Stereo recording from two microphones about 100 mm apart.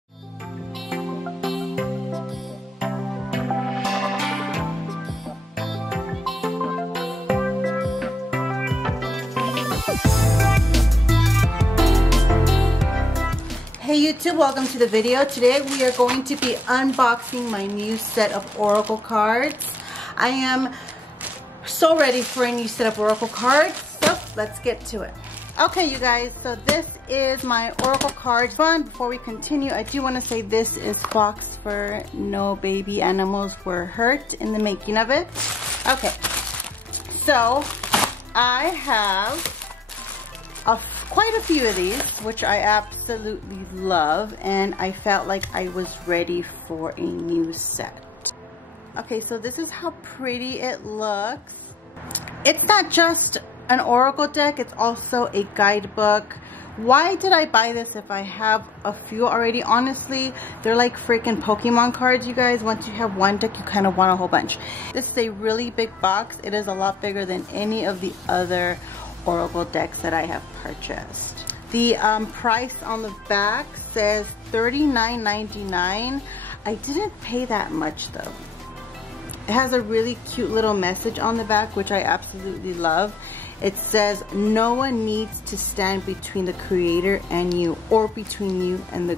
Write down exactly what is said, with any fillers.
Hey YouTube, welcome to the video. Today we are going to be unboxing my new set of Oracle cards. I am so ready for a new set of Oracle cards, so let's get to it. Okay you guys, so this is my Oracle cards fun. Before we continue, I do want to say this is fox fur. No baby animals were hurt in the making of it. Okay, so I have a quite a few of these, which I absolutely love, and I felt like I was ready for a new set. Okay, so this is how pretty it looks. It's not just an Oracle deck, it's also a guidebook. Why did I buy this if I have a few already? Honestly, they're like freaking Pokemon cards, you guys. Once you have one deck, you kind of want a whole bunch. This is a really big box. It is a lot bigger than any of the other Oracle decks that I have purchased. The um, price on the back says thirty-nine ninety-nine. I didn't pay that much though. It has a really cute little message on the back, which I absolutely love. It says, no one needs to stand between the creator and you, or between you and the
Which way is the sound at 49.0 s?
15° left (ahead or behind).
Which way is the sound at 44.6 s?
20° left (ahead or behind).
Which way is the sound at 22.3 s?
5° left (ahead or behind).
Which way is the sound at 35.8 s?
15° left (ahead or behind).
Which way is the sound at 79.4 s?
15° left (ahead or behind).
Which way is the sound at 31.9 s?
20° left (ahead or behind).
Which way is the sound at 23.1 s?
10° right (ahead or behind).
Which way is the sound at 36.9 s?
15° left (ahead or behind).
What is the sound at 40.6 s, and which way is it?
A woman's voice, 20° left (ahead or behind).